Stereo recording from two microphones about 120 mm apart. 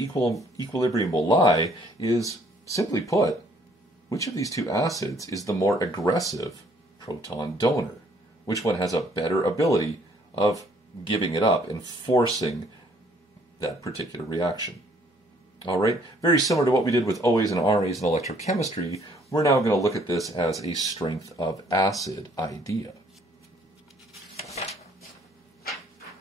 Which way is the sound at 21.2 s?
30° left (ahead or behind).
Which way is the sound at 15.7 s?
30° left (ahead or behind).